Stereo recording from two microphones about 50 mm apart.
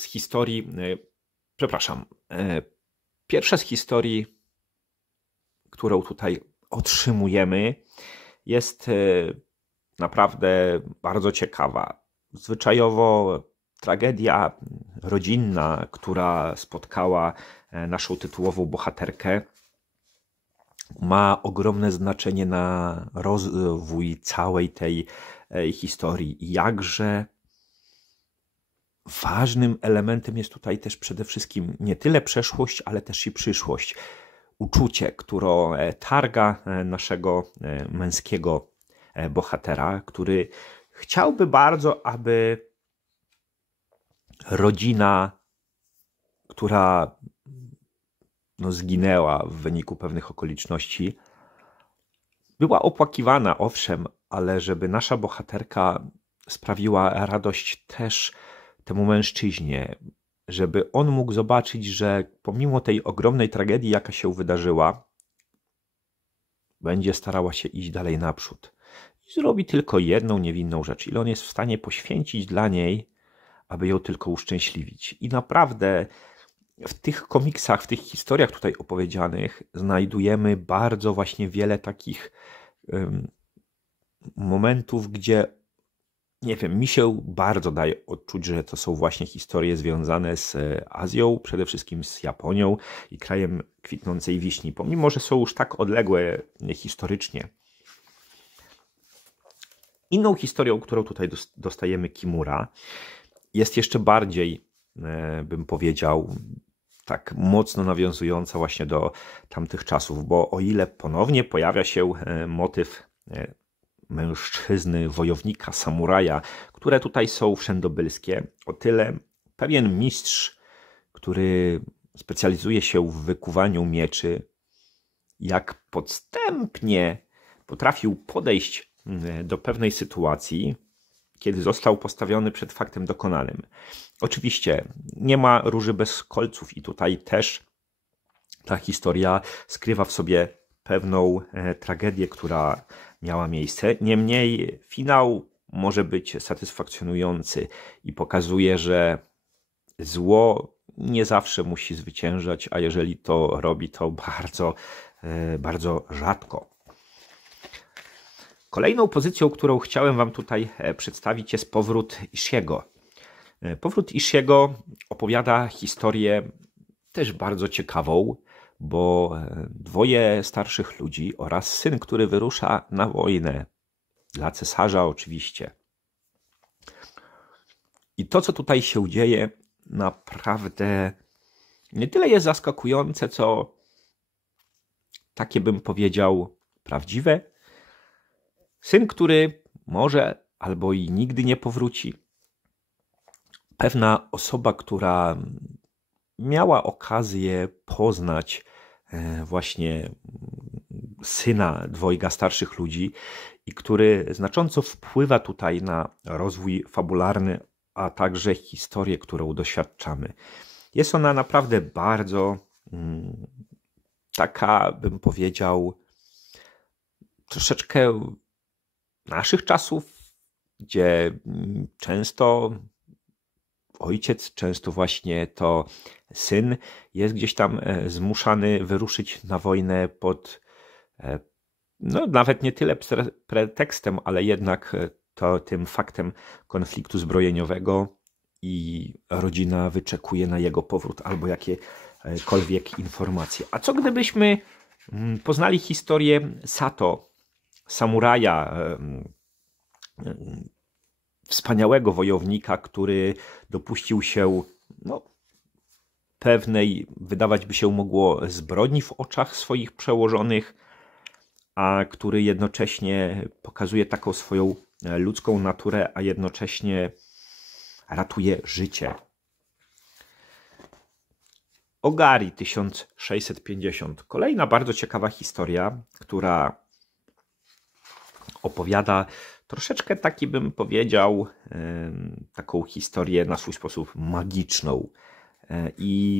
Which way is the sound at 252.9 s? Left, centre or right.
Left.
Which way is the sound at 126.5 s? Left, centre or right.
Left.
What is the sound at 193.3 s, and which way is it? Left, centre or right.
Chewing, left.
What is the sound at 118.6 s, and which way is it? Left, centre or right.
Speech, left.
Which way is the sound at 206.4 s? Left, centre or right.
Left.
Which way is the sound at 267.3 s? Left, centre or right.
Left.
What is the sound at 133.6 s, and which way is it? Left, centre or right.
Speech, left.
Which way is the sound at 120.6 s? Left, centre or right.
Left.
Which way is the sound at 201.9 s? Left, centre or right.
Left.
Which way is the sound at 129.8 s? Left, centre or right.
Left.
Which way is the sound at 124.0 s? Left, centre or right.
Left.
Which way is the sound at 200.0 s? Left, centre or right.
Left.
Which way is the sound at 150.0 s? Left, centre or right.
Left.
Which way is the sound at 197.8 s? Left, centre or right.
Left.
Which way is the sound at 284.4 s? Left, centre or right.
Left.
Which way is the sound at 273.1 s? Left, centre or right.
Centre.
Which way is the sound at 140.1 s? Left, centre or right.
Left.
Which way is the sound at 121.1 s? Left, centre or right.
Left.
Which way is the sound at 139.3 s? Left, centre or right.
Left.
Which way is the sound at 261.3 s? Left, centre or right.
Left.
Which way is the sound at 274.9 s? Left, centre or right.
Left.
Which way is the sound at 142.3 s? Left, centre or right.
Left.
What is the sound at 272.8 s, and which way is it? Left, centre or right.
Speech, left.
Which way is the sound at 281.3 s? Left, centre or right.
Left.